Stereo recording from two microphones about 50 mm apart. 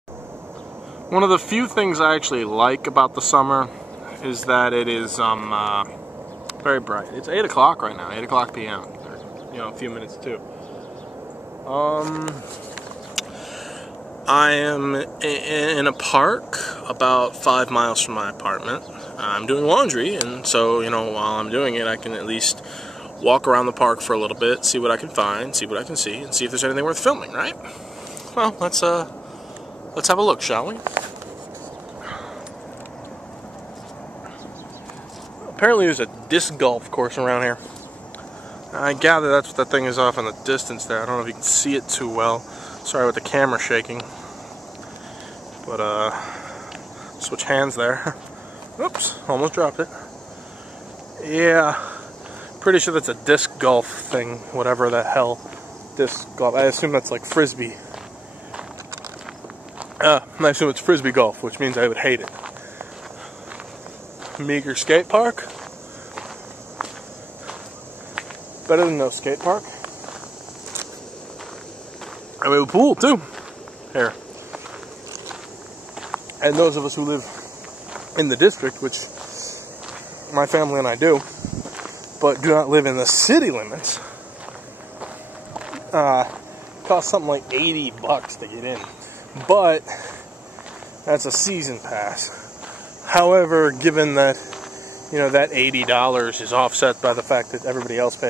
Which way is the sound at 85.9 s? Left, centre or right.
Right.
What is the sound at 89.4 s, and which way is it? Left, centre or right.
Speech, right.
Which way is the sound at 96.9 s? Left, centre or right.
Right.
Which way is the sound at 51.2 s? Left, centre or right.
Right.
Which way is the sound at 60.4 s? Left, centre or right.
Right.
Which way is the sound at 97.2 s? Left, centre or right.
Right.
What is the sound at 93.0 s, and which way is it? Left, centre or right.
Speech, right.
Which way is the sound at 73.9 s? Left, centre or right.
Centre.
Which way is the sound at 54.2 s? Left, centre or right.
Right.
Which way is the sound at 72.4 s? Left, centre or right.
Right.